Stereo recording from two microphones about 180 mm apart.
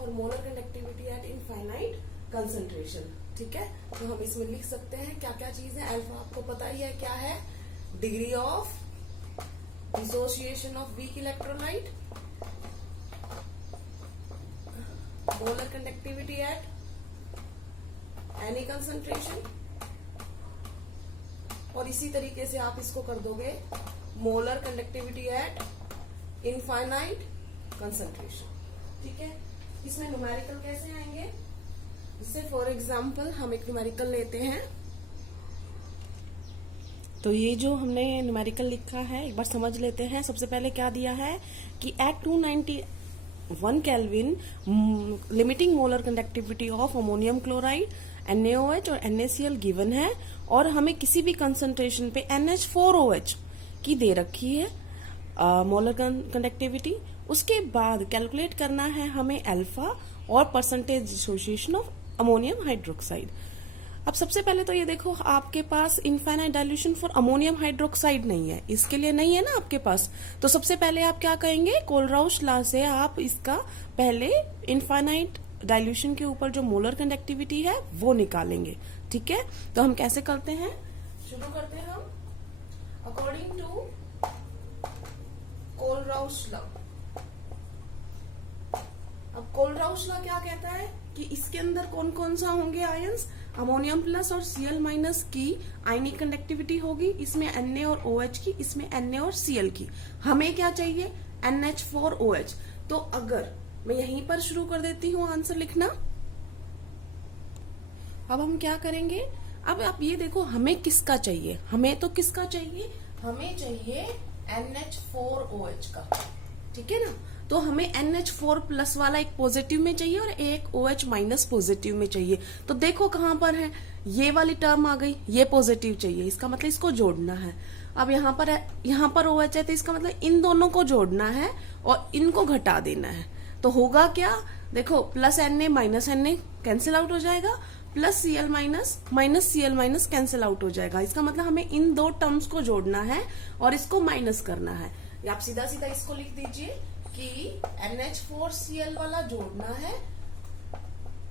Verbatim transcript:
और molar conductivity eight infinite concentration. ठीक है, तो हम इसमें लिख सकते हैं क्या क्या चीज है। अल्फा आपको पता ही है क्या है, degree of dissociation of weak electrolyte, molar conductivity at any concentration, और इसी तरीके से आप इसको कर दोगे molar conductivity eight infinite concentration. ठीक है, इसमें न्यूमेरिकल कैसे आएंगे, जैसे फॉर एग्जांपल हम एक न्यूमेरिकल लेते हैं। तो ये जो हमने न्यूमेरिकल लिखा है एक बार समझ लेते हैं। सबसे पहले क्या दिया है कि eight to ninety one kelvin limiting molar conductivity of ammonium chloride N A O H और N A C L given है, और हमें किसी भी कंसंट्रेशन पे N H four O H की दे रखी है मोलर कंडक्टिविटी। उसके बाद कैलकुलेट करना है हमें अल्फा और percentage dissociation of ammonium hydroxide. अब सबसे पहले तो ये देखो, आपके पास infinite dilution for ammonium hydroxide नहीं है, इसके लिए नहीं है ना आपके पास। तो सबसे पहले आप क्या कहेंगे, कोलराउस लॉ से आप इसका पहले इनफाइनाइट डाइल्यूशन के ऊपर जो मोलर कंडक्टिविटी है वो निकालेंगे। ठीक है, तो हम कैसे करते हैं, शुरू करते हैं हम अकॉर्डिंग टू कोलराउस लॉ। अब कोलराउस लॉ क्या कहता है कि इसके अंदर कौन कौन सा होंगे आयंस, अमोनियम प्लस और Cl माइनस की आयनिक कंडक्टिविटी होगी, इसमें Na और OH की, इसमें Na और Cl की। हमें क्या चाहिए, N H four O H. तो अगर मैं यहीं पर शुरू कर देती हूँ आंसर लिखना। अब हम क्या करेंगे, अब आप ये देखो हमें किसका चाहिए, हमें तो किसका चाहिए, हमें चाहिए N H four O H का। ठीक है ना, तो हमें एन एच फोर प्लस वाला एक पॉजिटिव में चाहिए और एक OH माइनस पॉजिटिव में चाहिए। तो देखो कहां पर है, ये वाली टर्म आ गई, ये पॉजिटिव चाहिए, इसका मतलब इसको जोड़ना है। अब यहाँ पर यहाँ पर OH है तो इसका मतलब इन दोनों को जोड़ना है और इनको घटा देना है। तो होगा क्या, देखो plus N A minus N A cancel out हो जाएगा, plus Cl minus minus Cl minus cancel out हो जाएगा। इसका मतलब हमें इन दो टर्म्स को जोड़ना है और इसको माइनस करना है। आप सीधा सीधा इसको लिख दीजिए कि N H four C L वाला जोड़ना है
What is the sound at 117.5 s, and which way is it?
A woman's voice, 65° right (ahead or behind).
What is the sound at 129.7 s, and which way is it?
A woman's voice, 70° right (ahead or behind).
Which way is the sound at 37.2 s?
40° right (ahead or behind).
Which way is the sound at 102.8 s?
55° right (ahead or behind).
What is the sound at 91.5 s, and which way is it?
A woman's voice, 70° right (ahead or behind).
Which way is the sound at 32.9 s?
75° right (ahead or behind).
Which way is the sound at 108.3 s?
50° right (ahead or behind).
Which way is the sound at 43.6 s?
45° right (ahead or behind).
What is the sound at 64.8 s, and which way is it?
Speech, 45° right (ahead or behind).